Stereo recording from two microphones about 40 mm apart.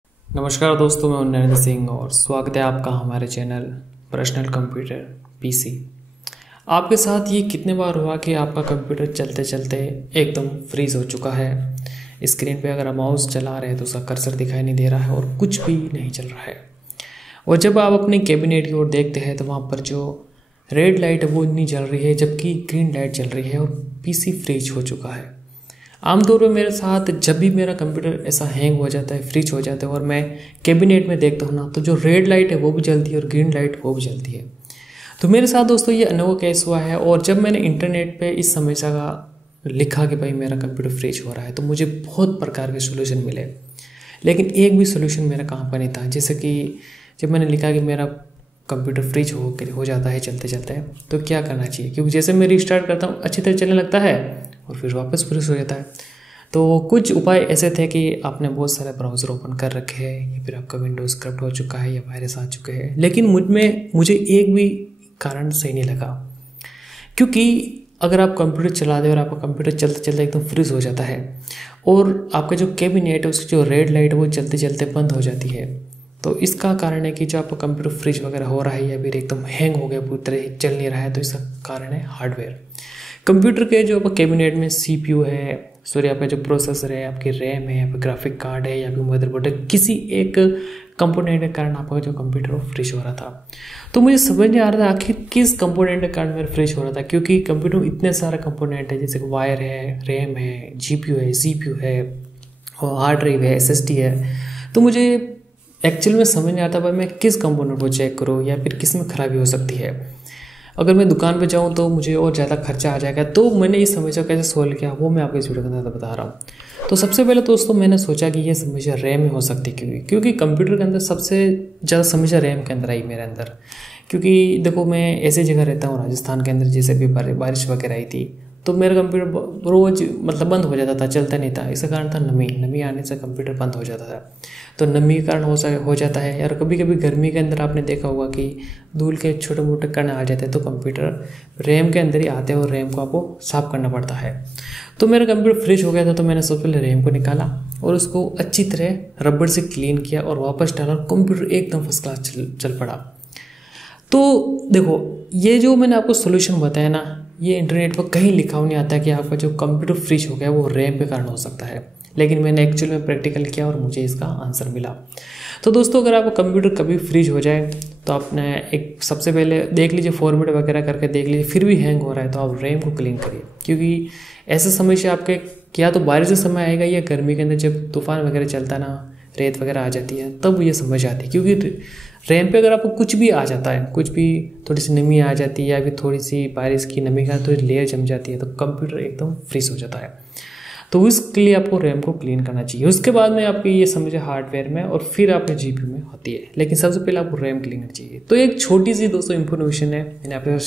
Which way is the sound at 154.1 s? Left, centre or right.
Centre.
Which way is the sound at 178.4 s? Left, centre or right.
Centre.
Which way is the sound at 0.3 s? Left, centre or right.
Centre.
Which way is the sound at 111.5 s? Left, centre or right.
Centre.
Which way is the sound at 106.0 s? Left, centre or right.
Centre.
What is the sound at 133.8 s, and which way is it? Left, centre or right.
Speech, centre.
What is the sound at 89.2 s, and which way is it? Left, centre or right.
A woman's voice, centre.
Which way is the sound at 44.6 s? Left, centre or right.
Centre.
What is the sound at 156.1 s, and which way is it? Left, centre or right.
Speech, centre.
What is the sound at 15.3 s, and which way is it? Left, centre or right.
Speech, centre.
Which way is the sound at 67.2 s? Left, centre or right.
Centre.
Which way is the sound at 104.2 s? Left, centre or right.
Centre.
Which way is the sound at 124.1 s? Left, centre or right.
Centre.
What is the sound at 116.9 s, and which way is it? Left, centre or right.
Speech, centre.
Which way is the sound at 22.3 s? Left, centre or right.
Centre.